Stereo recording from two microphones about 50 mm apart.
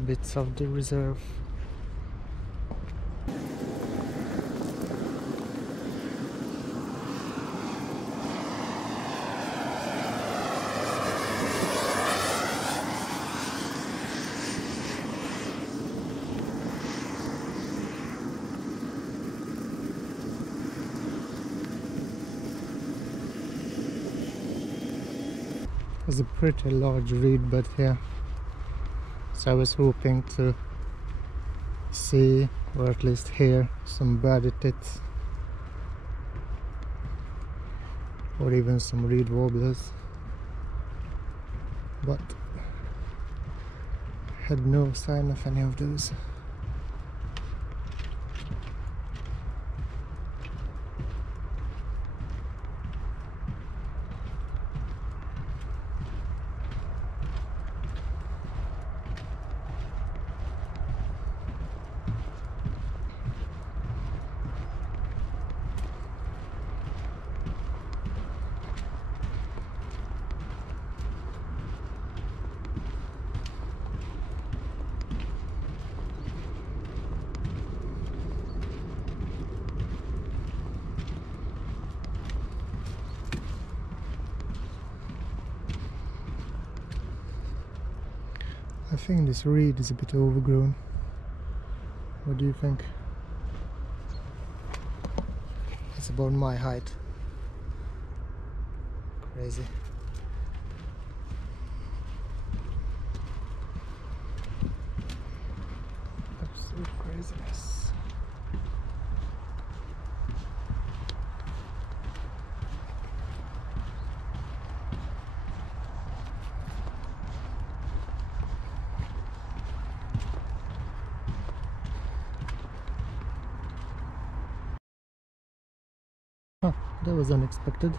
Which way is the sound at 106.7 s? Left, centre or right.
Centre.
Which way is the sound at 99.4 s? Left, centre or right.
Centre.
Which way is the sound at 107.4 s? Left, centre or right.
Centre.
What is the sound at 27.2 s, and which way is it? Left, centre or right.
Speech, left.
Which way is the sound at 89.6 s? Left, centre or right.
Left.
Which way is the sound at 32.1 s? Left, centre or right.
Left.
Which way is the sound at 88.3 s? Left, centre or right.
Left.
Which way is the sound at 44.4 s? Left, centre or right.
Left.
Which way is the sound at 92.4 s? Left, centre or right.
Left.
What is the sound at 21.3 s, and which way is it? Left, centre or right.
Vehicle, centre.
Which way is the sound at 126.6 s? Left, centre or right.
Left.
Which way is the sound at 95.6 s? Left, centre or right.
Left.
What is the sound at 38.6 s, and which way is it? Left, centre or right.
Speech, left.